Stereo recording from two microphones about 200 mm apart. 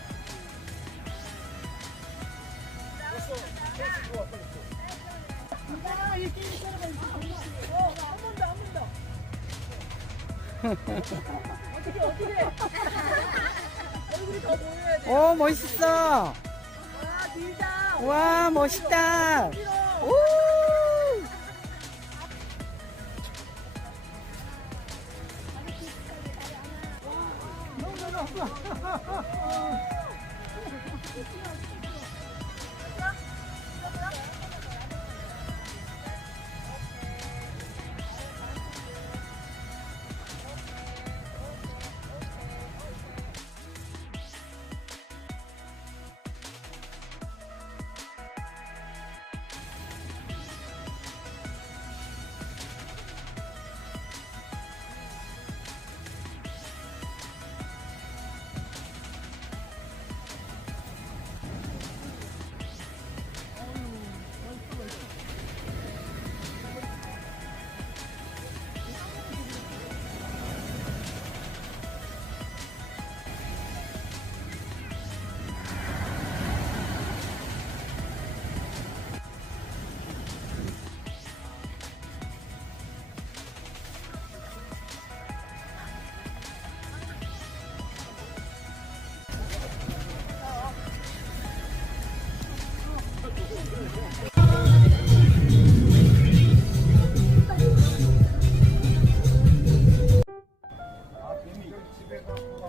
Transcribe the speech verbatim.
야, 이 게임 따라가 있어. 어, 한 번 더, 한 번 더. 어떻게, 어떻게. 얼굴이 더 보여야 돼. 오, 멋있어. 와, 길다. 와, 멋있다. 오!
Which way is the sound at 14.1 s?
Centre (ahead or behind).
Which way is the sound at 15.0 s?
Centre (ahead or behind).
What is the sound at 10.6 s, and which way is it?
Speech, 5° left (ahead or behind).